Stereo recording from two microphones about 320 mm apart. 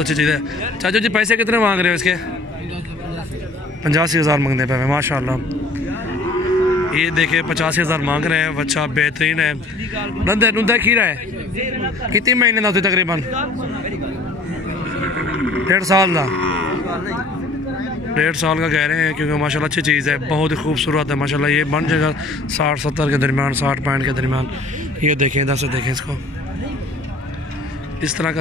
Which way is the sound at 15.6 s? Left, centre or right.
Centre.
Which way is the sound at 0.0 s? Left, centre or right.
Centre.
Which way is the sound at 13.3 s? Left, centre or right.
Right.